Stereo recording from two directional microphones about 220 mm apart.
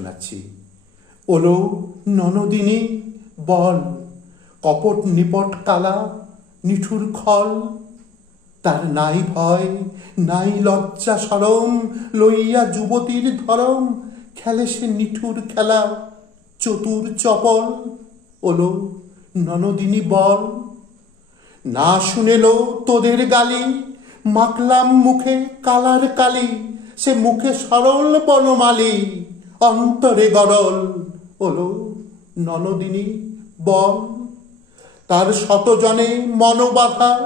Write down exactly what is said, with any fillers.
শোনাচ্ছি। ওলো ননদিনী বল, কপট নিপট কালা নিঠুর খল, তার নাই ভয় নাই লজ্জা সরম, লইয়া যুবতীর ধরম খেলে সে নিঠুর খেলা চতুর চপল। ওলো ননদিনী বল, না শুনেলো তোদের গালি, মাখলাম মুখে কালার কালি, সে মুখে সরল বনমালী অন্তরে গরল। ওলো ননদিনী বল, তার শতজনে মনোবাধা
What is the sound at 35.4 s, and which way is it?
A man's voice, 25° right (ahead or behind).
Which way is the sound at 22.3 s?
10° right (ahead or behind).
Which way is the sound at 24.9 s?
25° right (ahead or behind).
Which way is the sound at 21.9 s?
20° right (ahead or behind).